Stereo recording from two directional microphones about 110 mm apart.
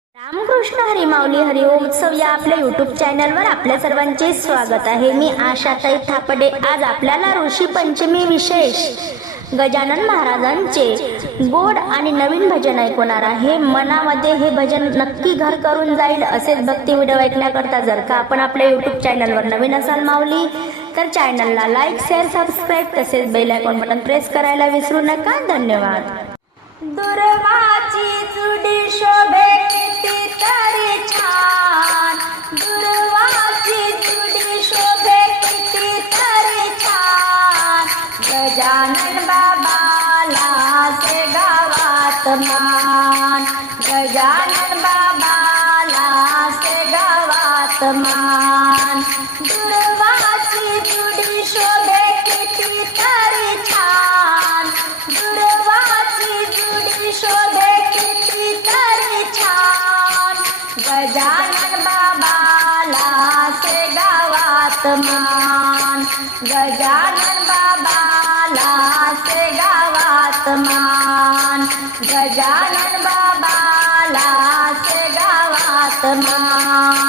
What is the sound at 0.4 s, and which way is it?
A woman's voice, 45° right (ahead or behind).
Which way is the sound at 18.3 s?
15° right (ahead or behind).